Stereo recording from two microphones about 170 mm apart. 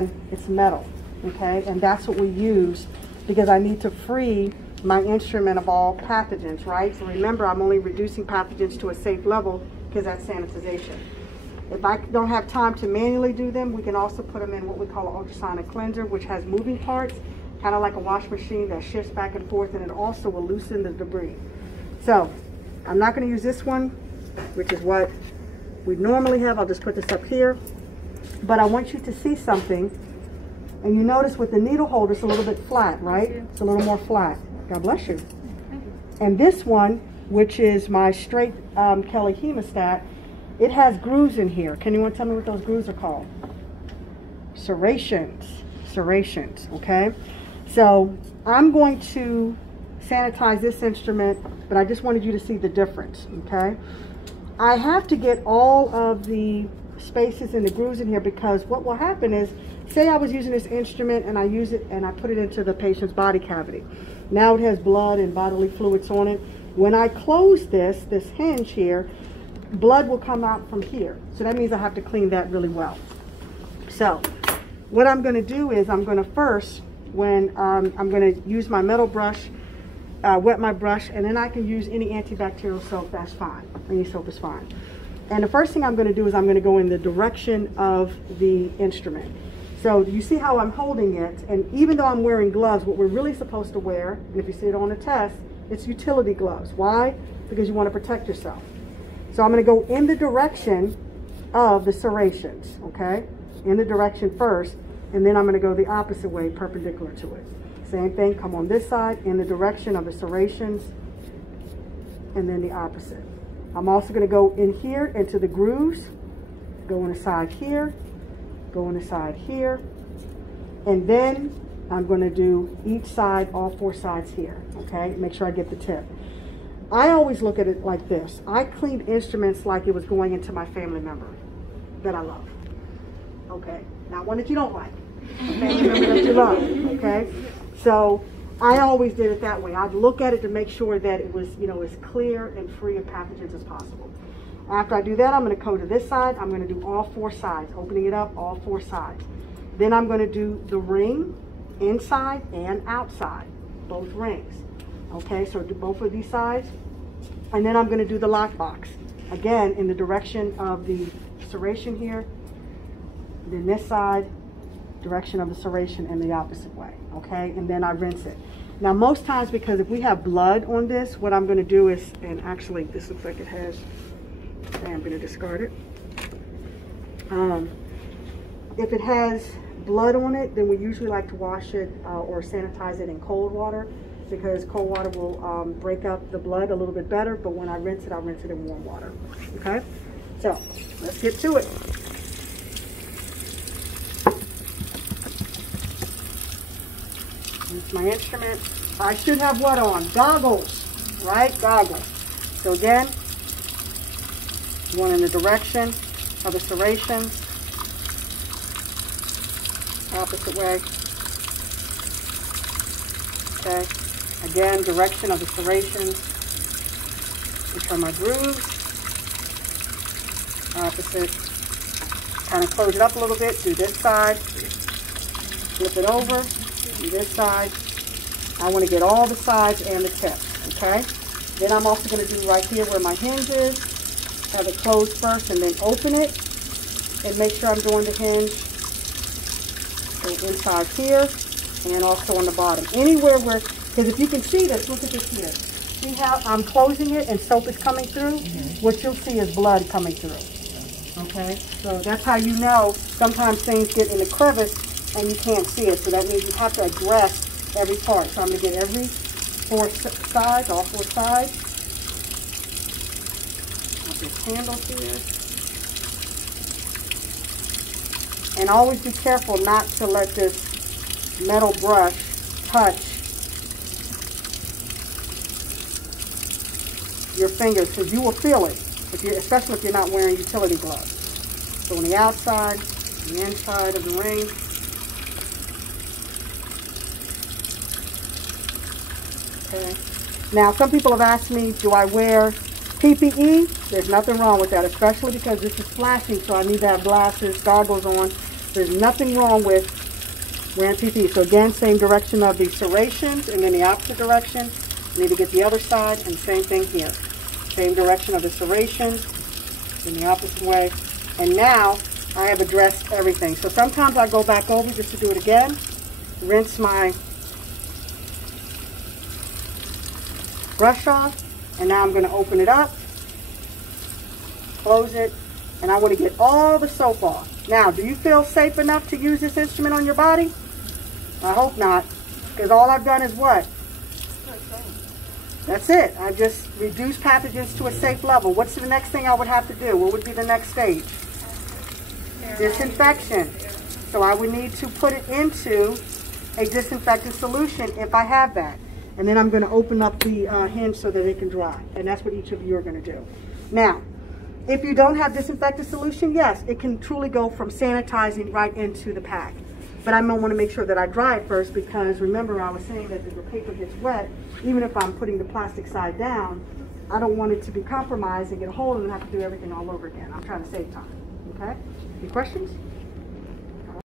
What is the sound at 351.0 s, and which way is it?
Speech, 30° right (ahead or behind).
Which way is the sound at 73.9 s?
10° left (ahead or behind).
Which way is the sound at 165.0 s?
20° left (ahead or behind).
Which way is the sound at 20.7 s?
15° left (ahead or behind).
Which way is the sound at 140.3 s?
15° left (ahead or behind).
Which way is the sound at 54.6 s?
30° left (ahead or behind).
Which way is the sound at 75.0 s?
Centre (ahead or behind).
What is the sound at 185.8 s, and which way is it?
Speech, 10° left (ahead or behind).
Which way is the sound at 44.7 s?
60° left (ahead or behind).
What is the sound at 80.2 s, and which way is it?
A man's voice, 10° left (ahead or behind).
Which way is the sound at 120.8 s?
25° left (ahead or behind).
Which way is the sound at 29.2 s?
10° left (ahead or behind).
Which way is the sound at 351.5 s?
55° right (ahead or behind).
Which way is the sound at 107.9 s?
15° left (ahead or behind).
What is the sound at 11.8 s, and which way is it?
A woman's voice, 15° left (ahead or behind).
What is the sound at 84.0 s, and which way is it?
A woman's voice, 25° left (ahead or behind).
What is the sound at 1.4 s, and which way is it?
A woman's voice, 25° left (ahead or behind).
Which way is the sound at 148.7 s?
5° right (ahead or behind).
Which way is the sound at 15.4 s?
10° left (ahead or behind).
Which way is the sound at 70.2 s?
35° left (ahead or behind).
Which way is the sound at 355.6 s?
15° right (ahead or behind).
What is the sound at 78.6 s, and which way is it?
A woman's voice, 20° left (ahead or behind).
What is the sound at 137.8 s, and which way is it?
A woman's voice, 10° left (ahead or behind).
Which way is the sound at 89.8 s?
15° left (ahead or behind).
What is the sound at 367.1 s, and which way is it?
A woman's voice, 15° left (ahead or behind).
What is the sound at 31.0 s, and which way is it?
A woman's voice, 20° left (ahead or behind).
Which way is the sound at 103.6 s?
15° left (ahead or behind).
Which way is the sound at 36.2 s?
35° left (ahead or behind).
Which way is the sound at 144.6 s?
10° left (ahead or behind).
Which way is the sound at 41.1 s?
40° left (ahead or behind).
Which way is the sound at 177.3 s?
10° right (ahead or behind).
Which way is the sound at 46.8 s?
45° left (ahead or behind).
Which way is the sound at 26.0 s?
20° left (ahead or behind).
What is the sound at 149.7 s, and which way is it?
A woman's voice, 10° left (ahead or behind).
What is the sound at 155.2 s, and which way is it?
A woman's voice, 15° left (ahead or behind).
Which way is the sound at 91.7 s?
25° left (ahead or behind).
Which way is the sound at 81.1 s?
10° right (ahead or behind).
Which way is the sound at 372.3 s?
5° right (ahead or behind).